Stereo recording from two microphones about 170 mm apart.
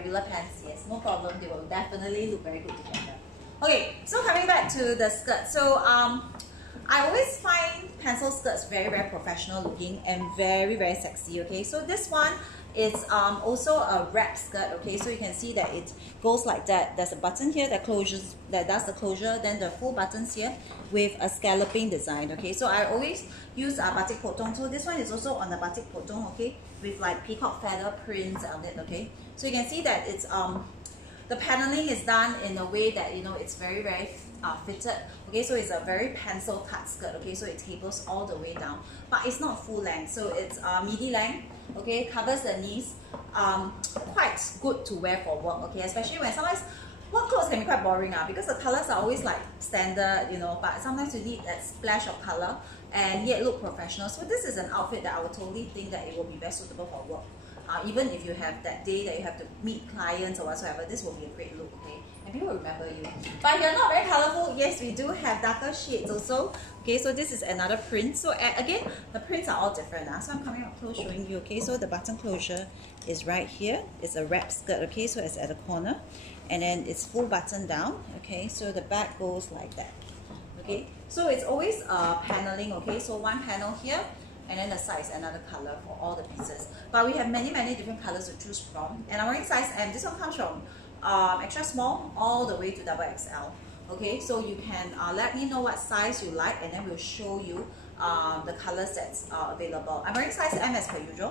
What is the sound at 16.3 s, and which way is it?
A woman's voice, 35° left (ahead or behind).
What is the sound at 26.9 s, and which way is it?
A woman's voice, 10° left (ahead or behind).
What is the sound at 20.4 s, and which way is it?
A woman's voice, 30° left (ahead or behind).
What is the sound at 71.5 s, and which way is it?
A woman's voice, 35° left (ahead or behind).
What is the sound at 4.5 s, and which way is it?
Speech, 20° left (ahead or behind).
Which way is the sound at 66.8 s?
30° left (ahead or behind).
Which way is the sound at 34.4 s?
20° left (ahead or behind).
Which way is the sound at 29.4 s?
20° left (ahead or behind).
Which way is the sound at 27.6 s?
20° left (ahead or behind).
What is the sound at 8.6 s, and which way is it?
Speech, 15° left (ahead or behind).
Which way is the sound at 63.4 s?
20° left (ahead or behind).